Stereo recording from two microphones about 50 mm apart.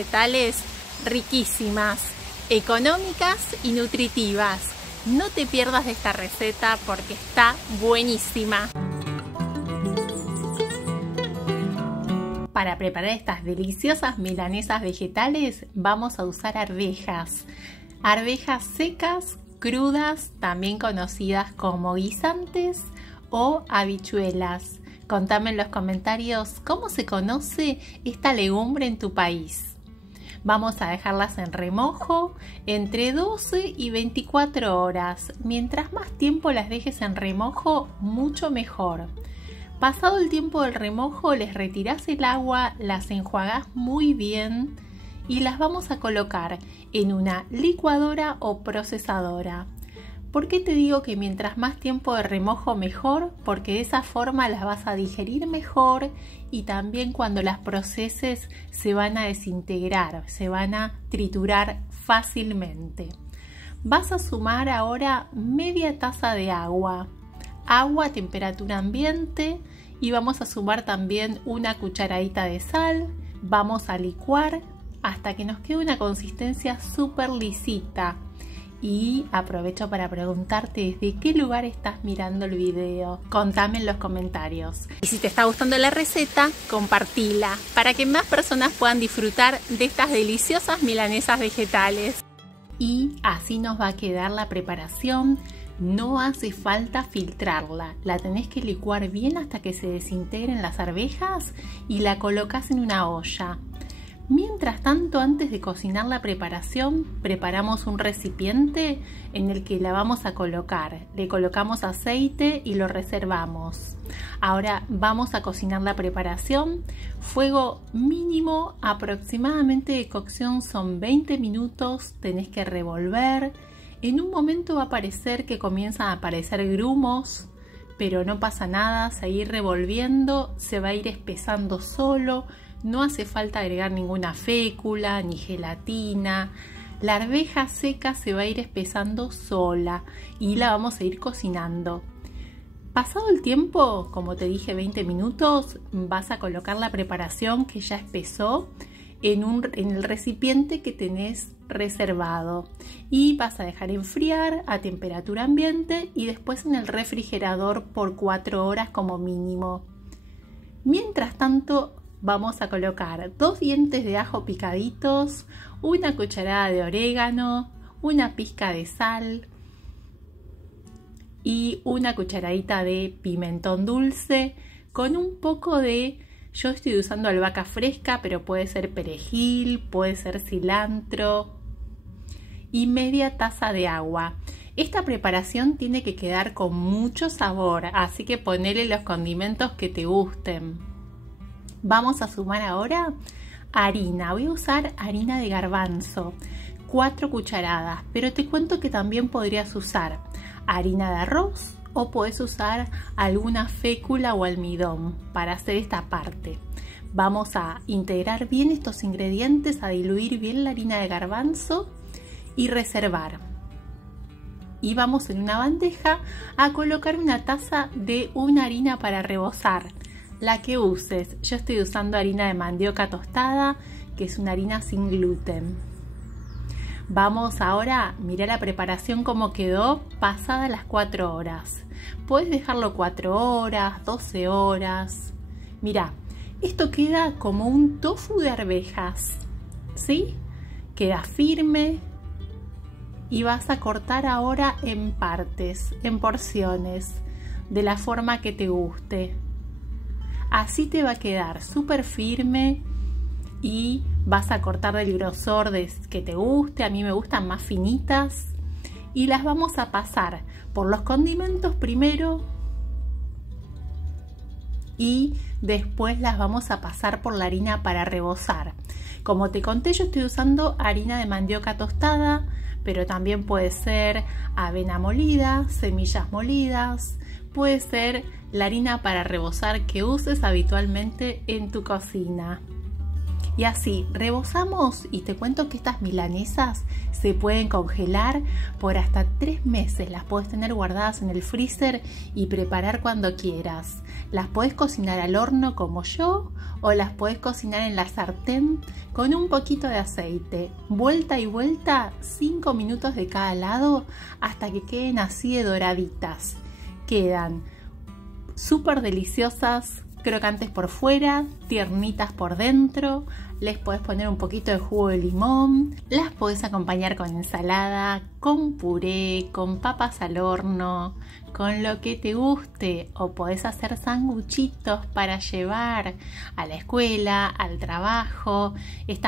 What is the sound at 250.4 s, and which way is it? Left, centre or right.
A woman's voice, right.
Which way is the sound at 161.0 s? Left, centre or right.
Right.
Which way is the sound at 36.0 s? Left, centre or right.
Right.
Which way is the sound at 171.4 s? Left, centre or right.
Right.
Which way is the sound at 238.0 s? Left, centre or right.
Right.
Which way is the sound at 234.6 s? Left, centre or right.
Right.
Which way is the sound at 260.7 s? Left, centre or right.
Right.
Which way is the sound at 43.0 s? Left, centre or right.
Centre.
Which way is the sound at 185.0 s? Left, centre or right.
Right.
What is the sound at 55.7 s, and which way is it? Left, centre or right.
Speech, right.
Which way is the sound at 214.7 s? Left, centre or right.
Right.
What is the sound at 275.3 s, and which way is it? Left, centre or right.
A woman's voice, right.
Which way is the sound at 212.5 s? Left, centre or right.
Right.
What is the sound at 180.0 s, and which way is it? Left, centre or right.
Speech, right.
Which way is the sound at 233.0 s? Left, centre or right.
Right.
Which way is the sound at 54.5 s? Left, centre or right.
Right.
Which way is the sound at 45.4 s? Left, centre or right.
Right.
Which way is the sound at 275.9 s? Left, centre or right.
Right.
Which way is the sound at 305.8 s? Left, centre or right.
Right.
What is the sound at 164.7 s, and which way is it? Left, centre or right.
Speech, right.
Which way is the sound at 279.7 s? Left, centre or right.
Centre.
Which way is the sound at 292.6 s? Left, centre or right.
Right.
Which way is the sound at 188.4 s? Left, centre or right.
Centre.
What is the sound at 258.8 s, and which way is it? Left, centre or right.
Speech, right.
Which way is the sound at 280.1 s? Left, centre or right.
Right.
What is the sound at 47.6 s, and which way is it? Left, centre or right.
A woman's voice, right.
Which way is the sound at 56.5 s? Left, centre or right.
Right.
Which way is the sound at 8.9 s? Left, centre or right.
Right.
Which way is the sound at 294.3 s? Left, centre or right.
Right.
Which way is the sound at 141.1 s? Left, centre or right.
Right.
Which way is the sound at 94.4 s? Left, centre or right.
Right.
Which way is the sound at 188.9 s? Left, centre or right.
Right.